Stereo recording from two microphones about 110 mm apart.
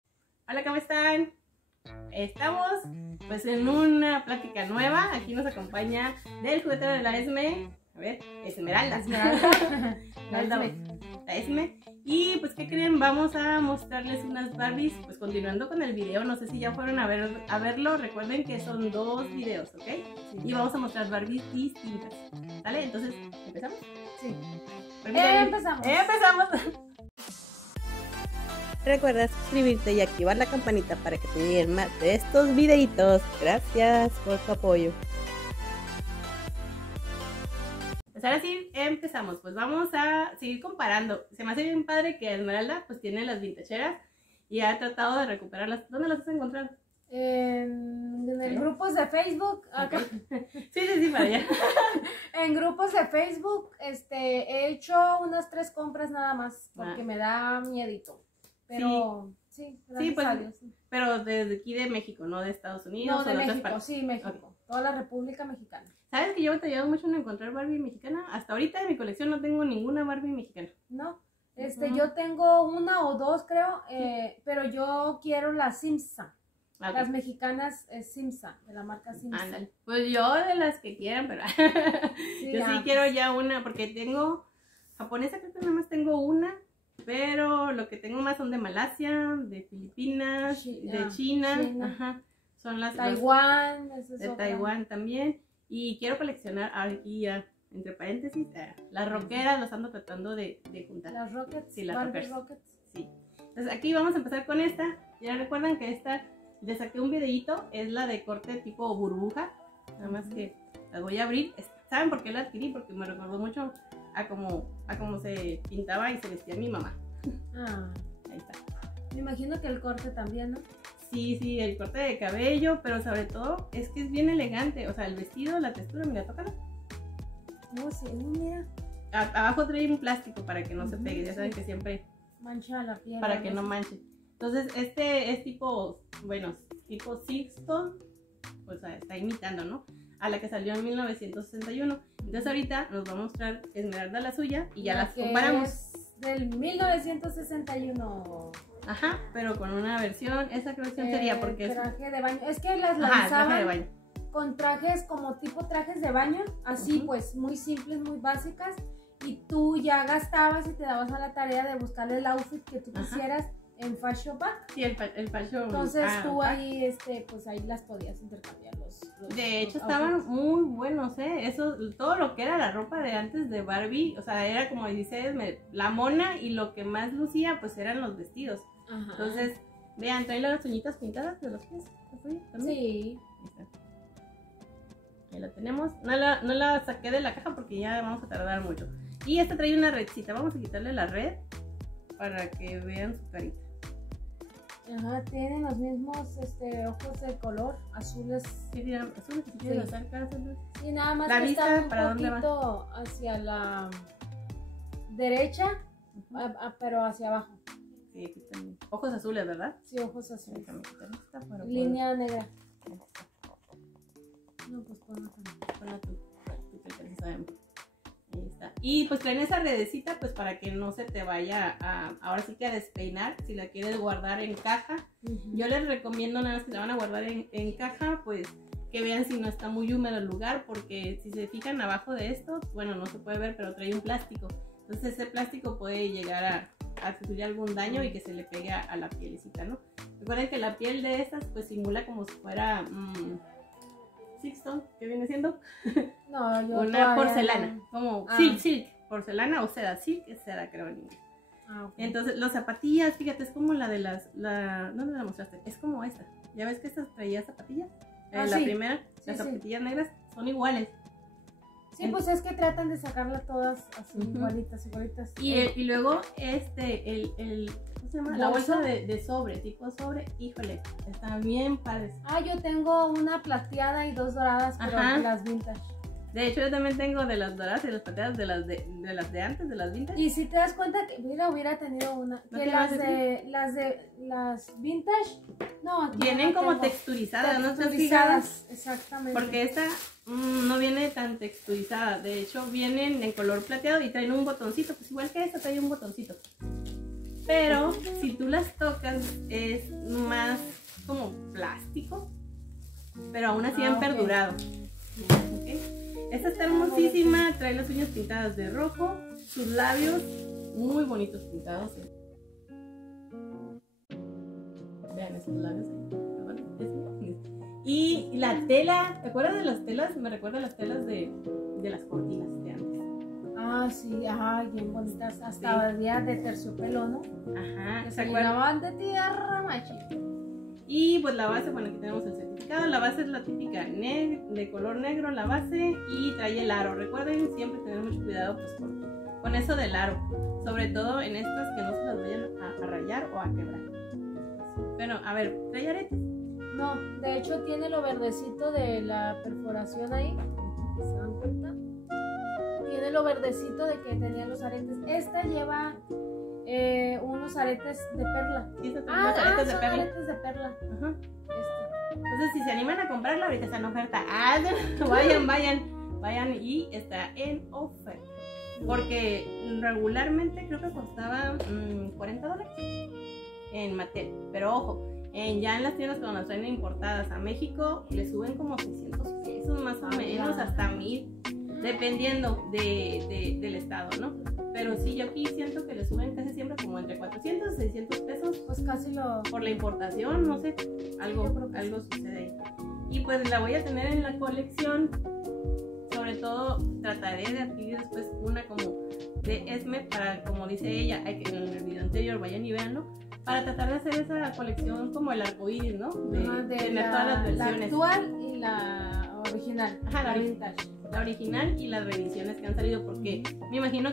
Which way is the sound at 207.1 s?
45° left (ahead or behind).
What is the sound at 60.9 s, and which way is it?
Speech, 10° right (ahead or behind).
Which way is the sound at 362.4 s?
15° right (ahead or behind).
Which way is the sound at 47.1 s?
35° left (ahead or behind).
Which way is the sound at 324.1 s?
30° left (ahead or behind).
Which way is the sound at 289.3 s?
10° right (ahead or behind).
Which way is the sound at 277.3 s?
15° right (ahead or behind).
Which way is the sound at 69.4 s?
15° right (ahead or behind).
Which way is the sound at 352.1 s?
Centre (ahead or behind).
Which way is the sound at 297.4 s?
Centre (ahead or behind).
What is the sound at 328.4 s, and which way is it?
Speech, 30° left (ahead or behind).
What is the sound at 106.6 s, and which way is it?
Speech, 30° right (ahead or behind).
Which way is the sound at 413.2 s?
15° right (ahead or behind).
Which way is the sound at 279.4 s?
15° right (ahead or behind).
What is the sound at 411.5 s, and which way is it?
Music, 15° right (ahead or behind).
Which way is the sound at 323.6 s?
30° left (ahead or behind).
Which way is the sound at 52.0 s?
30° left (ahead or behind).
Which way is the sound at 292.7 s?
15° right (ahead or behind).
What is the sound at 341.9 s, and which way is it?
Speech, centre (ahead or behind).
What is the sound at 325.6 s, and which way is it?
A woman's voice, 30° left (ahead or behind).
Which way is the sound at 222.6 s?
30° right (ahead or behind).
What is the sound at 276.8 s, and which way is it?
Speech, centre (ahead or behind).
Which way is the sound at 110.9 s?
15° right (ahead or behind).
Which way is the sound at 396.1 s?
Centre (ahead or behind).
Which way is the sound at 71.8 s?
30° left (ahead or behind).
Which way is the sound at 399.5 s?
15° right (ahead or behind).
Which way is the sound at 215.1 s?
35° left (ahead or behind).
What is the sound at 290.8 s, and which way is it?
Speech, 10° right (ahead or behind).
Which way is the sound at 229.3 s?
Centre (ahead or behind).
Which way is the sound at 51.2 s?
15° right (ahead or behind).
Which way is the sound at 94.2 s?
15° right (ahead or behind).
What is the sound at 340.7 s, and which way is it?
Speech, 15° right (ahead or behind).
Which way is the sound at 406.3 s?
35° left (ahead or behind).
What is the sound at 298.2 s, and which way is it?
Speech, 10° right (ahead or behind).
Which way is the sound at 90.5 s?
35° left (ahead or behind).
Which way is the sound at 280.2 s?
30° left (ahead or behind).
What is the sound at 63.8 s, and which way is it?
A woman's voice, 30° left (ahead or behind).